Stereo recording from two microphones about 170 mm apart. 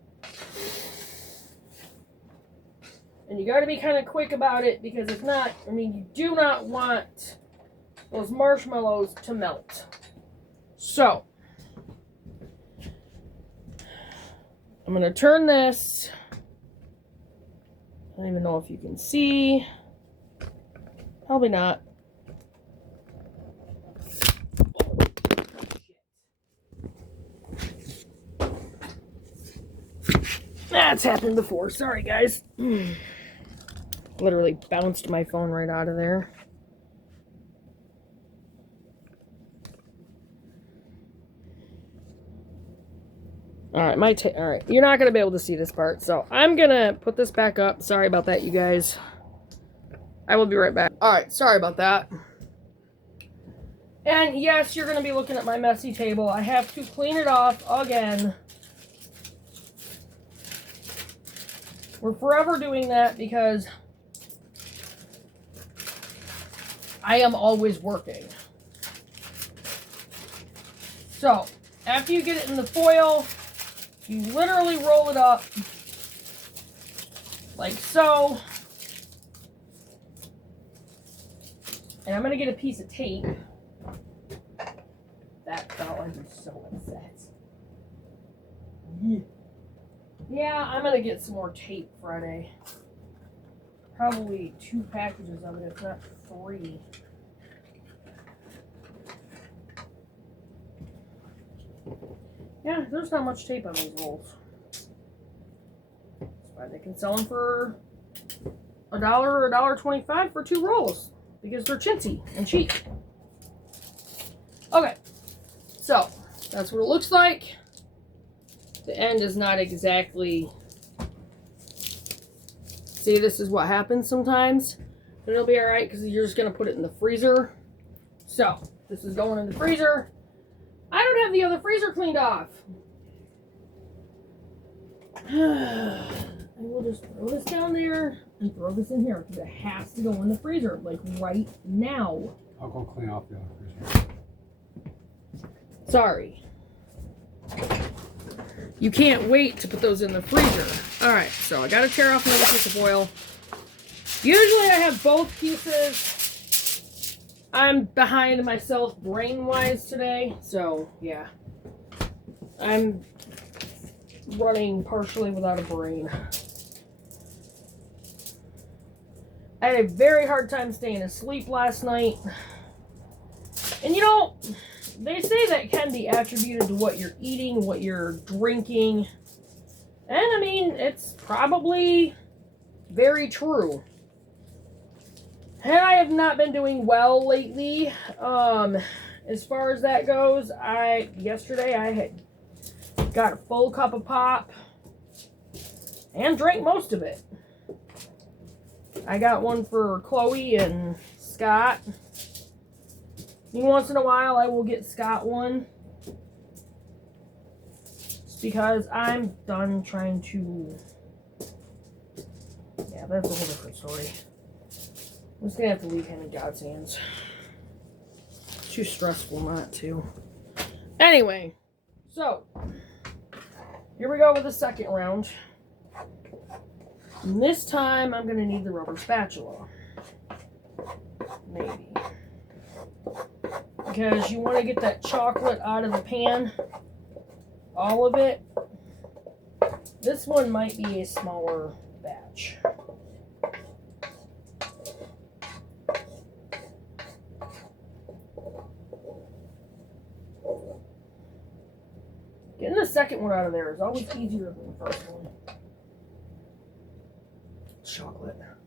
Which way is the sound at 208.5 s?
10° left (ahead or behind).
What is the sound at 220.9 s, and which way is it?
A woman's voice, 75° left (ahead or behind).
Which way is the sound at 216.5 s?
35° left (ahead or behind).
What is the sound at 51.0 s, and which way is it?
A woman's voice, 25° right (ahead or behind).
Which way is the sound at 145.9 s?
50° left (ahead or behind).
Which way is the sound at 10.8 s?
15° left (ahead or behind).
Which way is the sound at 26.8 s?
90° right.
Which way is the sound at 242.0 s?
Centre (ahead or behind).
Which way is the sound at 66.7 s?
Centre (ahead or behind).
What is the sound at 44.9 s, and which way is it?
Speech, centre (ahead or behind).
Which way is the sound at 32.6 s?
50° left (ahead or behind).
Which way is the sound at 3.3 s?
15° left (ahead or behind).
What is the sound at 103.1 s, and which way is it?
Speech, 15° left (ahead or behind).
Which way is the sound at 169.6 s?
5° left (ahead or behind).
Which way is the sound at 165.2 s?
30° left (ahead or behind).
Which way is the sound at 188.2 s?
15° left (ahead or behind).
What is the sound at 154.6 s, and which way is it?
Speech, 50° left (ahead or behind).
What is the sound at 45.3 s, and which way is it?
Speech, 20° left (ahead or behind).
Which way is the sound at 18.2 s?
35° left (ahead or behind).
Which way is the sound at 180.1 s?
10° left (ahead or behind).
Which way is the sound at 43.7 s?
40° left (ahead or behind).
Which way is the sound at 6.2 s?
15° left (ahead or behind).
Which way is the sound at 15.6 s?
45° left (ahead or behind).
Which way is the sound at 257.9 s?
20° left (ahead or behind).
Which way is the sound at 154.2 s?
70° left (ahead or behind).